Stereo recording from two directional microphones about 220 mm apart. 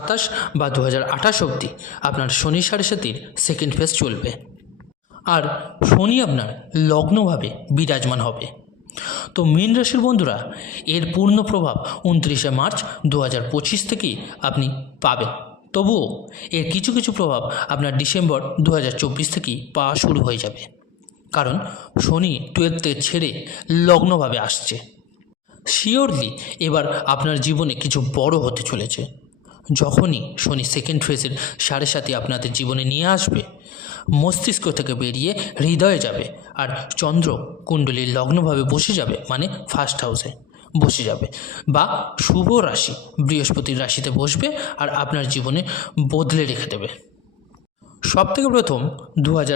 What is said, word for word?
সাতাশ বা দু হাজার আঠাশ অবধি আপনার শনি সাড়ে সাতির সেকেন্ড ফেজ চলবে। আর শনি আপনার লগ্নভাবে বিরাজমান হবে। তো মীন রাশির বন্ধুরা, এর পূর্ণ প্রভাব উনত্রিশে মার্চ দু হাজার পঁচিশ থেকেই আপনি পাবেন। তবুও এর কিছু কিছু প্রভাব আপনার ডিসেম্বর দু হাজার চব্বিশ থেকেই পাওয়া শুরু হয়ে যাবে, কারণ শনি টুয়েলভতে ছেড়ে লগ্নভাবে আসছে। শিওরলি এবার আপনার জীবনে কিছু বড় হতে চলেছে। যখনই শনি সেকেন্ড ফেজের সাড়ে সাথে আপনাদের জীবনে নিয়ে আসবে, মস্তিষ্ক থেকে বেরিয়ে হৃদয়ে যাবে, আর চন্দ্র কুণ্ডলীর লগ্নভাবে বসে যাবে, মানে ফার্স্ট হাউসে বসে যাবে, বা শুভ রাশি বৃহস্পতির রাশিতে বসবে আর আপনার জীবনে বদলে রেখে দেবে। সব থেকে প্রথম দু হাজার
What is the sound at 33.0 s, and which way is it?
Speech, 40° left (ahead or behind).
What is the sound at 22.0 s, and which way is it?
A man's voice, 40° left (ahead or behind).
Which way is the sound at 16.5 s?
40° left (ahead or behind).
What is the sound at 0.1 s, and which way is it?
A man's voice, 40° left (ahead or behind).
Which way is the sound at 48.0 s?
40° left (ahead or behind).